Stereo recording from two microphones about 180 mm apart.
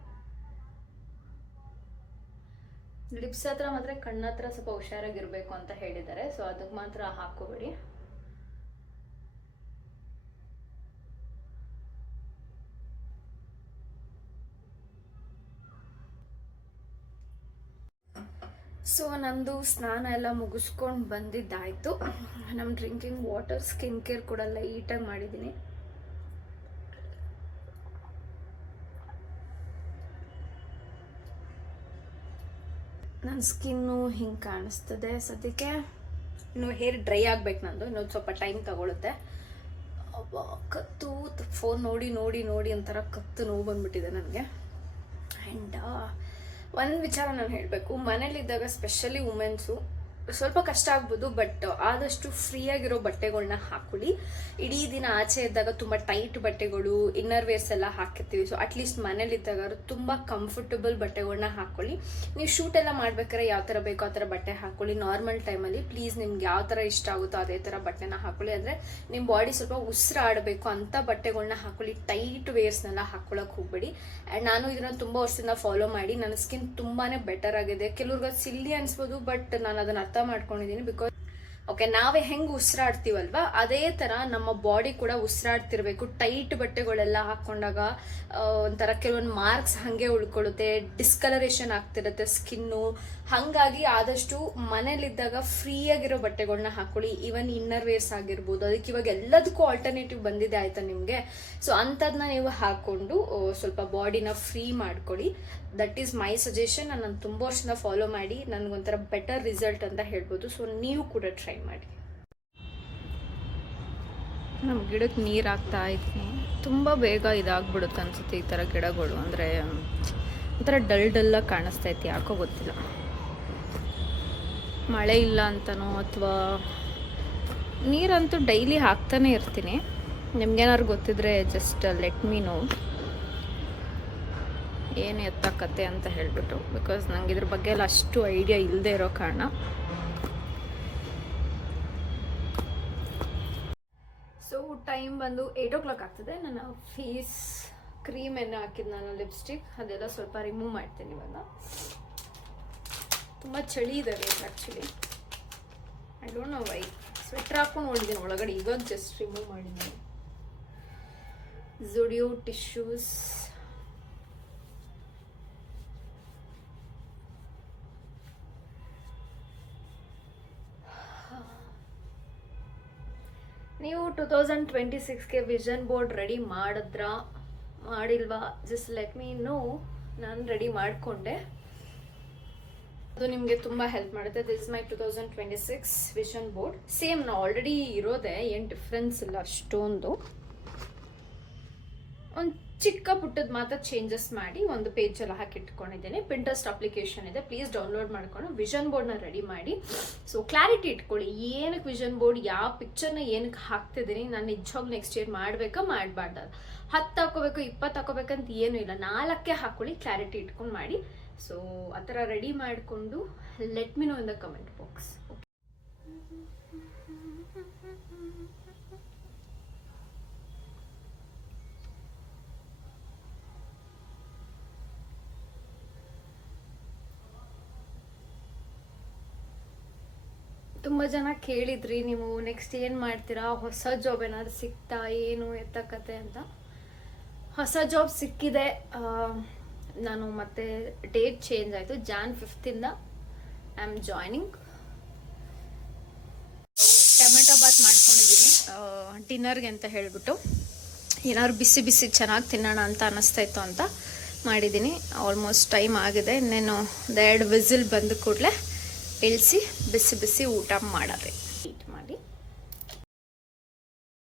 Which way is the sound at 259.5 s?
15° right (ahead or behind).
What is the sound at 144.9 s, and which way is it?
A woman's voice, 10° left (ahead or behind).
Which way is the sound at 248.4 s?
10° right (ahead or behind).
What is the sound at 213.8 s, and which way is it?
Speech, 5° left (ahead or behind).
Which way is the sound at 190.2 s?
15° right (ahead or behind).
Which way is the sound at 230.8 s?
5° right (ahead or behind).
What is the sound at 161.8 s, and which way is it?
A woman's voice, centre (ahead or behind).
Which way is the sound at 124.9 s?
5° right (ahead or behind).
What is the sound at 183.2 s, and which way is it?
A woman's voice, centre (ahead or behind).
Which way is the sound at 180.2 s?
5° right (ahead or behind).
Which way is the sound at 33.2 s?
15° right (ahead or behind).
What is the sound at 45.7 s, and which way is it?
A woman's voice, 15° right (ahead or behind).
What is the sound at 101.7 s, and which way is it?
A woman's voice, 10° right (ahead or behind).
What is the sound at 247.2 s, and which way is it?
Snake, 5° right (ahead or behind).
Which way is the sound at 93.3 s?
15° right (ahead or behind).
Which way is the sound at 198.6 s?
Centre (ahead or behind).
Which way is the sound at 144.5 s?
10° left (ahead or behind).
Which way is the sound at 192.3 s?
5° right (ahead or behind).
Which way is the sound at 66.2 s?
15° right (ahead or behind).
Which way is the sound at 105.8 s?
10° right (ahead or behind).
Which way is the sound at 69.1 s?
15° right (ahead or behind).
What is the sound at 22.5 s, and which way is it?
Speech, 15° right (ahead or behind).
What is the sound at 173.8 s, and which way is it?
A woman's voice, centre (ahead or behind).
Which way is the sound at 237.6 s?
5° right (ahead or behind).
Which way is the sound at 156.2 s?
Centre (ahead or behind).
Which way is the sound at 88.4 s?
10° right (ahead or behind).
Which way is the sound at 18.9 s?
10° right (ahead or behind).